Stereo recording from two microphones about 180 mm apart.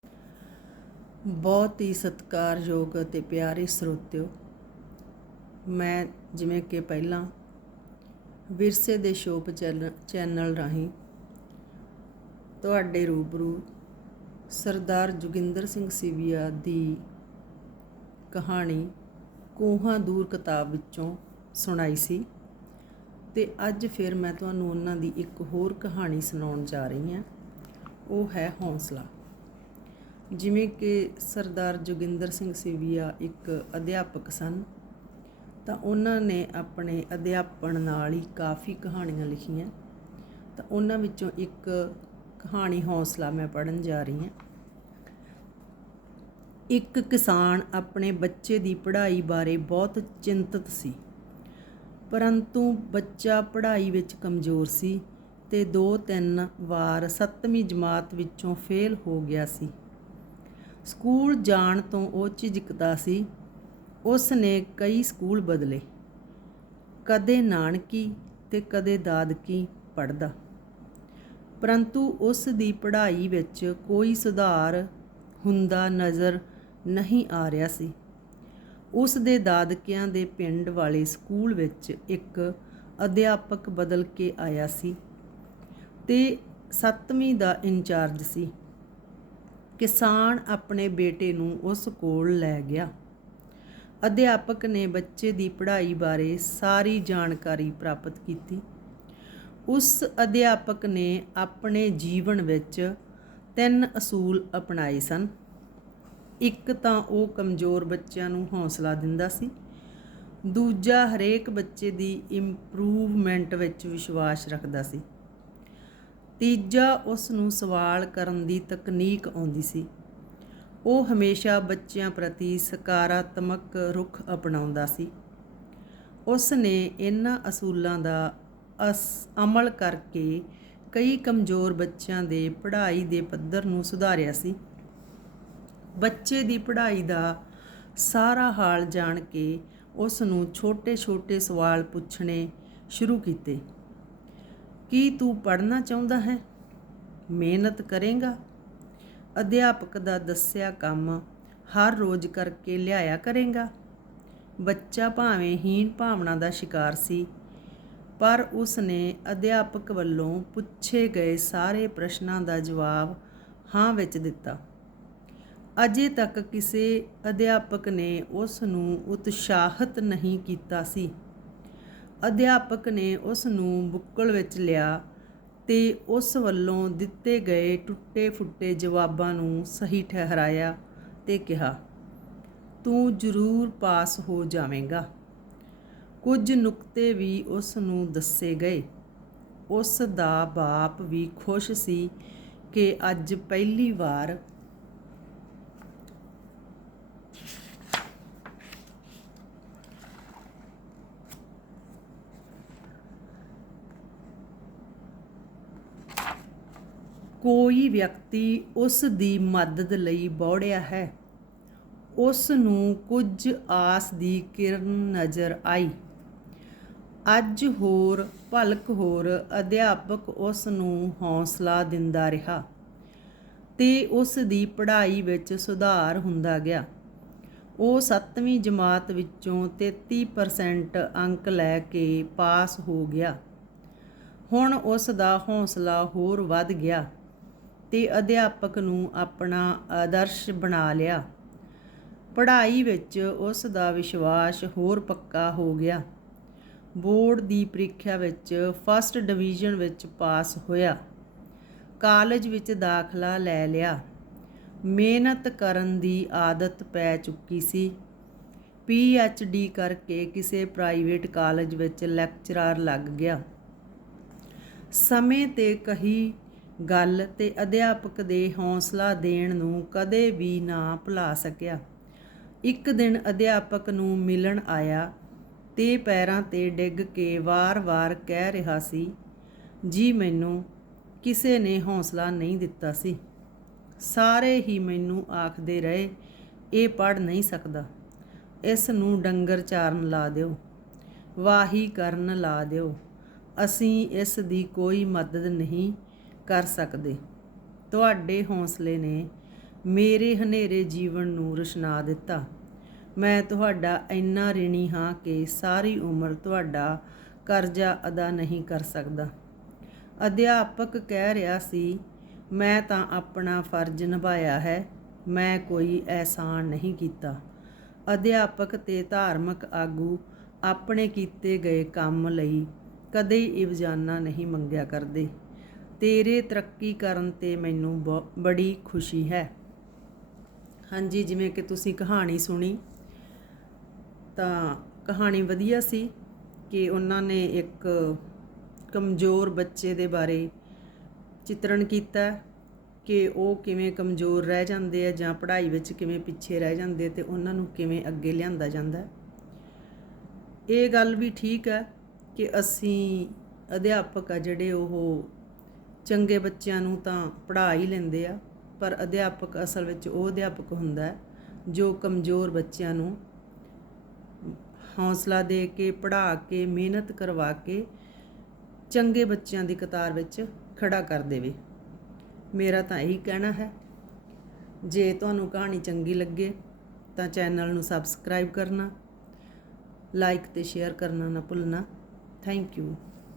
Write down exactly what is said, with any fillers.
ਬਹੁਤ ਹੀ ਸਤਿਕਾਰਯੋਗ ਅਤੇ ਪਿਆਰੇ ਸਰੋਤਿਓ, ਮੈਂ ਜਿਵੇਂ ਕਿ ਪਹਿਲਾਂ ਵਿਰਸੇ ਦੇ ਸ਼ੋਪ ਚੈਨਲ ਰਾਹੀਂ ਤੁਹਾਡੇ ਰੂਬਰੂ ਸਰਦਾਰ ਜੋਗਿੰਦਰ ਸਿੰਘ ਸਿਵੀਆ ਦੀ ਕਹਾਣੀ ਕੋਹਾਂ ਦੂਰ ਕਿਤਾਬ ਵਿੱਚੋਂ ਸੁਣਾਈ ਸੀ ਤੇ ਅੱਜ ਫਿਰ ਮੈਂ ਤੁਹਾਨੂੰ ਉਹਨਾਂ ਦੀ ਇੱਕ ਹੋਰ ਕਹਾਣੀ ਸੁਣਾਉਣ ਜਾ ਰਹੀ ਹਾਂ। ਉਹ ਹੈ ਹੌਸਲਾ। ਜਿਵੇਂ ਕਿ ਸਰਦਾਰ ਜੋਗਿੰਦਰ ਸਿੰਘ ਸਿਵੀਆ ਇੱਕ ਅਧਿਆਪਕ ਸਨ ਤਾਂ ਉਹਨਾਂ ਨੇ ਆਪਣੇ ਅਧਿਆਪਨ ਨਾਲ ਹੀ ਕਾਫੀ ਕਹਾਣੀਆਂ ਲਿਖੀਆਂ, ਤਾਂ ਉਹਨਾਂ ਵਿੱਚੋਂ ਇੱਕ ਕਹਾਣੀ ਹੌਸਲਾ ਮੈਂ ਪੜ੍ਹਨ ਜਾ ਰਹੀ ਹਾਂ। ਇੱਕ ਕਿਸਾਨ ਆਪਣੇ ਬੱਚੇ ਦੀ ਪੜ੍ਹਾਈ ਬਾਰੇ ਬਹੁਤ ਚਿੰਤਤ ਸੀ, ਪਰੰਤੂ ਬੱਚਾ ਪੜ੍ਹਾਈ ਵਿੱਚ ਕਮਜ਼ੋਰ ਸੀ ਤੇ ਦੋ ਤਿੰਨ ਵਾਰ ਸੱਤਵੀਂ ਜਮਾਤ ਵਿੱਚੋਂ ਫੇਲ ਹੋ ਗਿਆ ਸੀ। ਸਕੂਲ ਜਾਣ ਤੋਂ ਉਹ ਝਿਜਕਦਾ ਸੀ। ਉਸ ਨੇ ਕਈ ਸਕੂਲ ਬਦਲੇ, ਕਦੇ ਨਾਨਕੀ ਤੇ ਕਦੇ ਦਾਦਕੀ ਪੜ੍ਹਦਾ, ਪਰੰਤੂ ਉਸ ਦੀ ਪੜ੍ਹਾਈ ਵਿੱਚ ਕੋਈ ਸੁਧਾਰ ਹੁੰਦਾ ਨਜ਼ਰ ਨਹੀਂ ਆ ਰਿਹਾ ਸੀ। ਉਸ ਦੇ ਦਾਦਕਿਆਂ ਦੇ ਪਿੰਡ ਵਾਲੇ ਸਕੂਲ ਵਿੱਚ ਇੱਕ ਅਧਿਆਪਕ ਬਦਲ ਕੇ ਆਇਆ ਸੀ ਤੇ ਸੱਤਵੀਂ ਦਾ ਇੰਚਾਰਜ ਸੀ। ਕਿਸਾਨ ਆਪਣੇ ਬੇਟੇ ਨੂੰ ਉਸ ਕੋਲ ਲੈ ਗਿਆ। ਅਧਿਆਪਕ ਨੇ ਬੱਚੇ ਦੀ ਪੜ੍ਹਾਈ ਬਾਰੇ ਸਾਰੀ ਜਾਣਕਾਰੀ ਪ੍ਰਾਪਤ ਕੀਤੀ। ਉਸ ਅਧਿਆਪਕ ਨੇ ਆਪਣੇ ਜੀਵਨ ਵਿੱਚ ਤਿੰਨ ਅਸੂਲ ਅਪਣਾਏ ਸਨ। ਇੱਕ ਤਾਂ ਉਹ ਕਮਜ਼ੋਰ ਬੱਚਿਆਂ ਨੂੰ ਹੌਸਲਾ ਦਿੰਦਾ ਸੀ। ਦੂਜਾ, ਹਰੇਕ ਬੱਚੇ ਦੀ ਇੰਪਰੂਵਮੈਂਟ ਵਿੱਚ ਵਿਸ਼ਵਾਸ ਰੱਖਦਾ ਸੀ। ਤੀਜਾ, ਉਸ ਨੂੰ ਸਵਾਲ ਕਰਨ ਦੀ ਤਕਨੀਕ ਆਉਂਦੀ ਸੀ। ਉਹ ਹਮੇਸ਼ਾ ਬੱਚਿਆਂ ਪ੍ਰਤੀ ਸਕਾਰਾਤਮਕ ਰੁਖ ਅਪਣਾਉਂਦਾ ਸੀ। ਉਸ ਨੇ ਇਹਨਾਂ ਅਸੂਲਾਂ ਦਾ ਅਸ ਅਮਲ ਕਰਕੇ ਕਈ ਕਮਜ਼ੋਰ ਬੱਚਿਆਂ ਦੇ ਪੜ੍ਹਾਈ ਦੇ ਪੱਧਰ ਨੂੰ ਸੁਧਾਰਿਆ ਸੀ। ਬੱਚੇ ਦੀ ਪੜ੍ਹਾਈ ਦਾ ਸਾਰਾ ਹਾਲ ਜਾਣ ਕੇ ਉਸ ਨੂੰ ਛੋਟੇ ਛੋਟੇ ਸਵਾਲ ਪੁੱਛਣੇ ਸ਼ੁਰੂ ਕੀਤੇ। ਕੀ ਤੂੰ ਪੜ੍ਹਨਾ ਚਾਹੁੰਦਾ ਹੈ? ਮਿਹਨਤ ਕਰੇਂਗਾ? ਅਧਿਆਪਕ ਦਾ ਦੱਸਿਆ ਕੰਮ ਹਰ ਰੋਜ਼ ਕਰਕੇ ਲਿਆਇਆ ਕਰੇਂਗਾ? ਬੱਚਾ ਭਾਵੇਂ ਹੀਣ ਭਾਵਨਾ ਦਾ ਸ਼ਿਕਾਰ ਸੀ, ਪਰ ਉਸ ਨੇ ਅਧਿਆਪਕ ਵੱਲੋਂ ਪੁੱਛੇ ਗਏ ਸਾਰੇ ਪ੍ਰਸ਼ਨਾਂ ਦਾ ਜਵਾਬ ਹਾਂ ਵਿੱਚ ਦਿੱਤਾ। ਅਜੇ ਤੱਕ ਕਿਸੇ ਅਧਿਆਪਕ ਨੇ ਉਸ ਨੂੰ ਉਤਸ਼ਾਹਿਤ ਨਹੀਂ ਕੀਤਾ ਸੀ। ਅਧਿਆਪਕ ਨੇ ਉਸ ਨੂੰ ਬੁੱਕਲ ਵਿੱਚ ਲਿਆ ਤੇ ਉਸ ਵੱਲੋਂ ਦਿੱਤੇ ਗਏ ਟੁੱਟੇ ਫੁੱਟੇ ਜਵਾਬਾਂ ਨੂੰ ਸਹੀ ਠਹਿਰਾਇਆ ਤੇ ਕਿਹਾ, ਤੂੰ ਜ਼ਰੂਰ ਪਾਸ ਹੋ ਜਾਵੇਂਗਾ। ਕੁਝ ਨੁਕਤੇ ਵੀ ਉਸ ਨੂੰ ਦੱਸੇ ਗਏ। ਉਸ ਦਾ ਬਾਪ ਵੀ ਖੁਸ਼ ਸੀ ਕਿ ਅੱਜ ਪਹਿਲੀ ਵਾਰ ਕੋਈ ਵਿਅਕਤੀ ਉਸ ਦੀ ਮਦਦ ਲਈ ਦੌੜਿਆ ਹੈ। ਉਸ ਨੂੰ ਕੁਝ ਆਸ ਦੀ ਕਿਰਨ ਨਜ਼ਰ ਆਈ। ਅੱਜ ਹੋਰ ਭਲਕ ਹੋਰ ਅਧਿਆਪਕ ਉਸ ਨੂੰ ਹੌਸਲਾ ਦਿੰਦਾ ਰਿਹਾ ਤੇ ਉਸ ਦੀ ਪੜ੍ਹਾਈ ਵਿੱਚ ਸੁਧਾਰ ਹੁੰਦਾ ਗਿਆ। ਉਹ ਸੱਤਵੀਂ ਜਮਾਤ ਵਿੱਚੋਂ ਤੇਤੀ ਪਰਸੈਂਟ ਅੰਕ ਲੈ ਕੇ ਪਾਸ ਹੋ ਗਿਆ। ਹੁਣ ਉਸ ਦਾ ਹੌਸਲਾ ਹੋਰ ਵੱਧ ਗਿਆ ਤੇ ਅਧਿਆਪਕ ਨੂੰ ਆਪਣਾ ਆਦਰਸ਼ ਬਣਾ ਲਿਆ। ਪੜ੍ਹਾਈ ਵਿੱਚ ਉਸ ਦਾ ਵਿਸ਼ਵਾਸ ਹੋਰ ਪੱਕਾ ਹੋ ਗਿਆ। ਬੋਰਡ ਦੀ ਪ੍ਰੀਖਿਆ ਵਿੱਚ ਫਸਟ ਡਿਵੀਜ਼ਨ ਵਿੱਚ ਪਾਸ ਹੋਇਆ। ਕਾਲਜ ਵਿੱਚ ਦਾਖਲਾ ਲੈ ਲਿਆ। ਮਿਹਨਤ ਕਰਨ ਦੀ ਆਦਤ ਪੈ ਚੁੱਕੀ ਸੀ। ਪੀ ਐਚ ਡੀ ਕਰਕੇ ਕਿਸੇ ਪ੍ਰਾਈਵੇਟ ਕਾਲਜ ਵਿੱਚ ਲੈਕਚਰਰ ਲੱਗ ਗਿਆ। ਸਮੇਂ 'ਤੇ ਕਹੀ ਗੱਲ ਤੇ ਅਧਿਆਪਕ ਦੇ ਹੌਸਲਾ ਦੇਣ ਨੂੰ ਕਦੇ ਵੀ ਨਾ ਭੁਲਾ ਸਕਿਆ। ਇੱਕ ਦਿਨ ਅਧਿਆਪਕ ਨੂੰ ਮਿਲਣ ਆਇਆ ਤੇ ਪੈਰਾਂ 'ਤੇ ਡਿੱਗ ਕੇ ਵਾਰ-ਵਾਰ ਕਹਿ ਰਿਹਾ ਸੀ, ਜੀ ਮੈਨੂੰ ਕਿਸੇ ਨੇ ਹੌਸਲਾ ਨਹੀਂ ਦਿੱਤਾ ਸੀ। ਸਾਰੇ ਹੀ ਮੈਨੂੰ ਆਖਦੇ ਰਹੇ, ਇਹ ਪੜ੍ਹ ਨਹੀਂ ਸਕਦਾ, ਇਸ ਨੂੰ ਡੰਗਰ ਚਾਰਨ ਲਾ ਦਿਓ, ਵਾਹੀ ਕਰਨ ਲਾ ਦਿਓ, ਅਸੀਂ ਇਸ ਦੀ ਕੋਈ ਮਦਦ ਨਹੀਂ ਕਰ ਸਕਦੇ। ਤੁਹਾਡੇ ਹੌਸਲੇ ਨੇ ਮੇਰੇ ਹਨੇਰੇ ਜੀਵਨ ਨੂੰ ਰੁਸ਼ਨਾ ਦਿੱਤਾ। ਮੈਂ ਤੁਹਾਡਾ ਇੰਨਾ ਰਿਣੀ ਹਾਂ ਕਿ ਸਾਰੀ ਉਮਰ ਤੁਹਾਡਾ ਕਰਜ਼ਾ ਅਦਾ ਨਹੀਂ ਕਰ ਸਕਦਾ। ਅਧਿਆਪਕ ਕਹਿ ਰਿਹਾ ਸੀ, ਮੈਂ ਤਾਂ ਆਪਣਾ ਫਰਜ਼ ਨਿਭਾਇਆ ਹੈ, ਮੈਂ ਕੋਈ ਅਹਿਸਾਨ ਨਹੀਂ ਕੀਤਾ। ਅਧਿਆਪਕ ਤੇ ਧਾਰਮਿਕ ਆਗੂ ਆਪਣੇ ਕੀਤੇ ਗਏ ਕੰਮ ਲਈ ਕਦੇ ਇਵਜ਼ਾਨਾ ਨਹੀਂ ਮੰਗਿਆ ਕਰਦੇ। ਤੇਰੇ ਤਰੱਕੀ ਕਰਨ 'ਤੇ ਮੈਨੂੰ ਬ ਬੜੀ ਖੁਸ਼ੀ ਹੈ। ਹਾਂਜੀ, ਜਿਵੇਂ ਕਿ ਤੁਸੀਂ ਕਹਾਣੀ ਸੁਣੀ ਤਾਂ ਕਹਾਣੀ ਵਧੀਆ ਸੀ ਕਿ ਉਹਨਾਂ ਨੇ ਇੱਕ ਕਮਜ਼ੋਰ ਬੱਚੇ ਦੇ ਬਾਰੇ ਚਿੱਤਰਨ ਕੀਤਾ ਕਿ ਉਹ ਕਿਵੇਂ ਕਮਜ਼ੋਰ ਰਹਿ ਜਾਂਦੇ ਆ ਜਾਂ ਪੜ੍ਹਾਈ ਵਿੱਚ ਕਿਵੇਂ ਪਿੱਛੇ ਰਹਿ ਜਾਂਦੇ ਤੇ ਉਹਨਾਂ ਨੂੰ ਕਿਵੇਂ ਅੱਗੇ ਲਿਆਂਦਾ ਜਾਂਦਾ। ਇਹ ਗੱਲ ਵੀ ਠੀਕ ਹੈ ਕਿ ਅਸੀਂ ਅਧਿਆਪਕ ਆ ਜਿਹੜੇ ਉਹ ਚੰਗੇ ਬੱਚਿਆਂ ਨੂੰ ਤਾਂ ਪੜ੍ਹਾ ਹੀ ਲੈਂਦੇ ਆ, ਪਰ ਅਧਿਆਪਕ ਅਸਲ ਵਿੱਚ ਉਹ ਅਧਿਆਪਕ ਹੁੰਦਾ ਜੋ ਕਮਜ਼ੋਰ ਬੱਚਿਆਂ ਨੂੰ ਹੌਸਲਾ ਦੇ ਕੇ ਪੜ੍ਹਾ ਕੇ ਮਿਹਨਤ ਕਰਵਾ ਕੇ ਚੰਗੇ ਬੱਚਿਆਂ ਦੀ ਕਤਾਰ ਵਿੱਚ ਖੜਾ ਕਰ ਦੇਵੇ। ਮੇਰਾ ਤਾਂ ਇਹੀ ਕਹਿਣਾ ਹੈ। ਜੇ ਤੁਹਾਨੂੰ ਕਹਾਣੀ ਚੰਗੀ ਲੱਗੇ ਤਾਂ ਚੈਨਲ ਨੂੰ ਸਬਸਕ੍ਰਾਈਬ ਕਰਨਾ, ਲਾਈਕ ਅਤੇ ਸ਼ੇਅਰ ਕਰਨਾ ਨਾ ਭੁੱਲਣਾ। Thank you.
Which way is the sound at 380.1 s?
50° right (ahead or behind).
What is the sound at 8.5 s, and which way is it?
Speech, 50° right (ahead or behind).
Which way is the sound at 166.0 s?
55° right (ahead or behind).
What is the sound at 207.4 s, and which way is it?
Speech, 55° right (ahead or behind).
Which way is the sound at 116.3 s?
55° right (ahead or behind).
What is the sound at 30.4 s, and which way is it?
Speech, 50° right (ahead or behind).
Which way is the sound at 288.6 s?
55° right (ahead or behind).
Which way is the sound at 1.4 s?
50° right (ahead or behind).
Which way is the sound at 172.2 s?
55° right (ahead or behind).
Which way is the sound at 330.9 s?
55° right (ahead or behind).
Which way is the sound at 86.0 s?
55° right (ahead or behind).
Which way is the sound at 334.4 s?
60° right (ahead or behind).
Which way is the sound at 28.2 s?
50° right (ahead or behind).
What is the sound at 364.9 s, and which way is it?
Speech, 55° right (ahead or behind).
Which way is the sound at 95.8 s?
55° right (ahead or behind).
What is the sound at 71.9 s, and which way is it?
Speech, 50° right (ahead or behind).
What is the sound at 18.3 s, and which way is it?
Speech, 55° right (ahead or behind).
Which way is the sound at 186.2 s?
55° right (ahead or behind).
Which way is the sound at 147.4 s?
60° right (ahead or behind).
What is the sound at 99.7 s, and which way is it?
A woman's voice, 50° right (ahead or behind).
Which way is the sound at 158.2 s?
55° right (ahead or behind).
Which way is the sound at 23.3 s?
50° right (ahead or behind).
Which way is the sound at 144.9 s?
55° right (ahead or behind).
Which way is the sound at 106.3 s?
55° right (ahead or behind).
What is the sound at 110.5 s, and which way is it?
Speech, 55° right (ahead or behind).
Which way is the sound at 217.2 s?
50° right (ahead or behind).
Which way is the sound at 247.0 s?
50° right (ahead or behind).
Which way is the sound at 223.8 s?
55° right (ahead or behind).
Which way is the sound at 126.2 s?
55° right (ahead or behind).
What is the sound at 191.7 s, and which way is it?
Speech, 55° right (ahead or behind).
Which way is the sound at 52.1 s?
50° right (ahead or behind).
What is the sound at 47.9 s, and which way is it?
Speech, 55° right (ahead or behind).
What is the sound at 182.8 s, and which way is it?
Speech, 55° right (ahead or behind).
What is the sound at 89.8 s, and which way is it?
Speech, 55° right (ahead or behind).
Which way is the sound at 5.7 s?
50° right (ahead or behind).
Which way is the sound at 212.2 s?
50° right (ahead or behind).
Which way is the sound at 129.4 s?
55° right (ahead or behind).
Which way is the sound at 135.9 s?
60° right (ahead or behind).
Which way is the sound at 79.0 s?
55° right (ahead or behind).